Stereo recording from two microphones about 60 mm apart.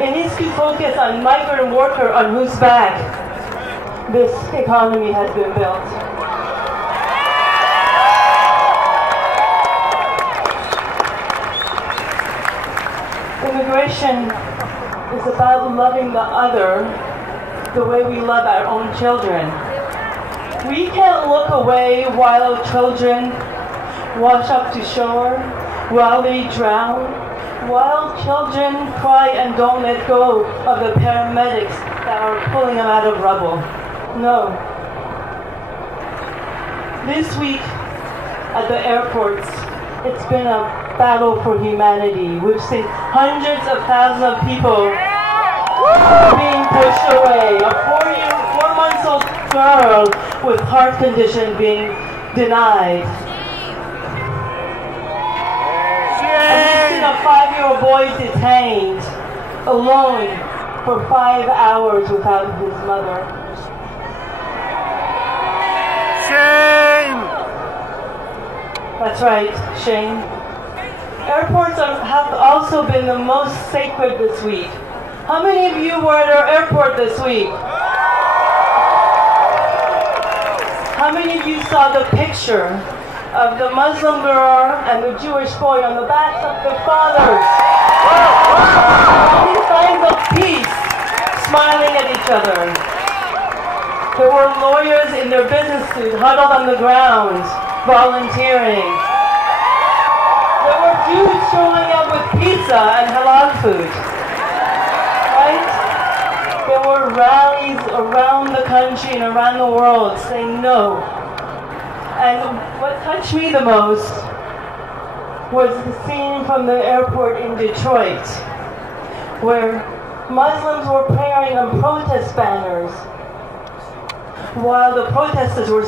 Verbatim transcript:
It needs to focus on migrant worker on whose back this economy has been built. Immigration is about loving the other the way we love our own children. We can't look away while our children wash up to shore, while they drown, while children cry and don't let go of the paramedics that are pulling them out of rubble. No. This week at the airports, it's been a battle for humanity. We've seen hundreds of thousands of people being pushed away. A four year, four months old girl with heart condition being denied. And we've seen a five-year-old boy detained alone for five hours without his mother. Shame! That's right, shame. Airports are, have also been the most sacred this week. How many of you were at our airport this week? How many of you saw the picture of the Muslim girl and the Jewish boy on the backs of their fathers? These signs of peace, smiling at each other. There were lawyers in their business suits huddled on the ground, volunteering. There were Jews showing up with pizza and halal food. Right? There were rallies around the country and around the world saying no. And what touched me the most was the scene from the airport in Detroit, where Muslims were carrying on protest banners while the protesters were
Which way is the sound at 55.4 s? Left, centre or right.
Right.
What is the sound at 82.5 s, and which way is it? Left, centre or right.
Speech, right.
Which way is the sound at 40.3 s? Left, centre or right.
Right.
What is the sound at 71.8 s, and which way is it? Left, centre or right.
A man's voice, right.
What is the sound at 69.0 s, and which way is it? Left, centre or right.
A woman's voice, right.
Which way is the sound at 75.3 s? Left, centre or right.
Right.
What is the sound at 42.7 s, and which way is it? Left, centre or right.
Speech, right.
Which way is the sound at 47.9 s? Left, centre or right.
Right.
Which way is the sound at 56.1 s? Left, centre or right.
Right.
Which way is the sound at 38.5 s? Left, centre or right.
Right.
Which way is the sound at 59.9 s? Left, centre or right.
Right.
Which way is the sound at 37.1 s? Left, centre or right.
Right.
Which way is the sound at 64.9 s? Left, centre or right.
Right.